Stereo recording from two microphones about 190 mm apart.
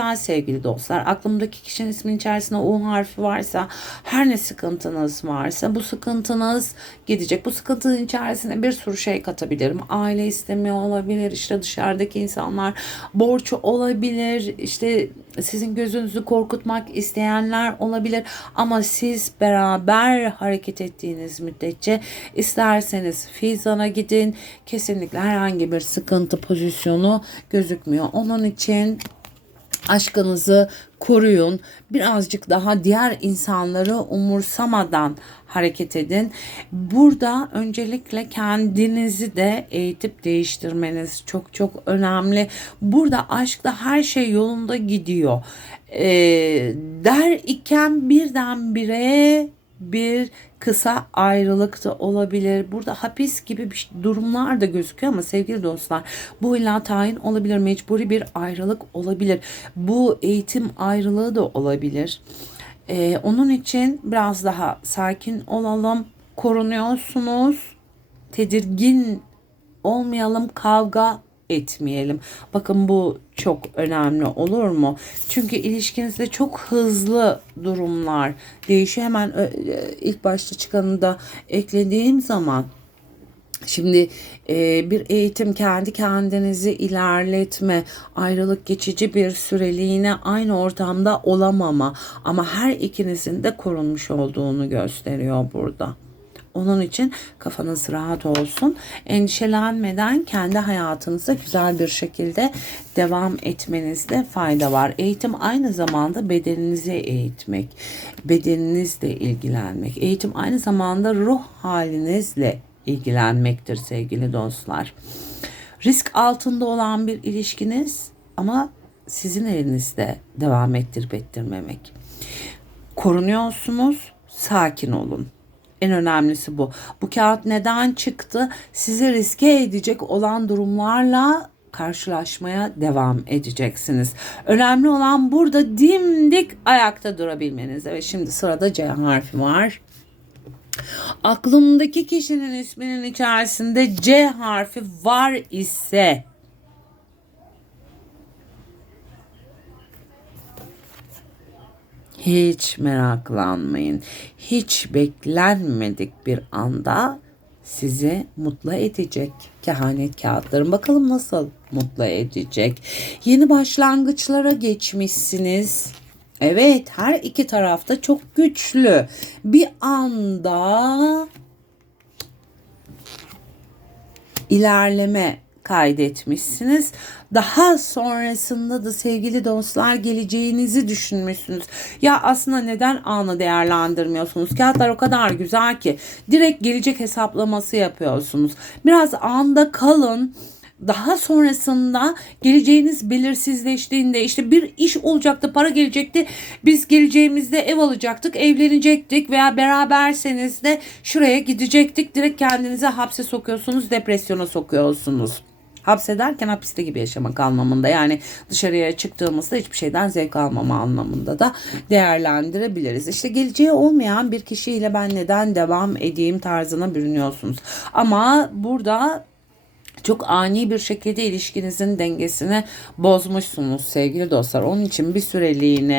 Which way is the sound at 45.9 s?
5° left (ahead or behind).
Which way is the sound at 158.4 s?
10° left (ahead or behind).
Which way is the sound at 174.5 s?
20° left (ahead or behind).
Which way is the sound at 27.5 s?
20° left (ahead or behind).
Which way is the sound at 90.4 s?
10° left (ahead or behind).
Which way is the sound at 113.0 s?
10° left (ahead or behind).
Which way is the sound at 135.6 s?
10° left (ahead or behind).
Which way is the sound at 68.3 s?
5° left (ahead or behind).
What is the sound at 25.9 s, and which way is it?
Speech, 35° left (ahead or behind).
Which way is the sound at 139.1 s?
40° left (ahead or behind).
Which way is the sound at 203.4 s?
10° left (ahead or behind).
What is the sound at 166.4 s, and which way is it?
Speech, 20° left (ahead or behind).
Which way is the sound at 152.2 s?
10° left (ahead or behind).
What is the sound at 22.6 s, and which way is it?
Speech, 5° left (ahead or behind).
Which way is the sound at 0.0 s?
5° left (ahead or behind).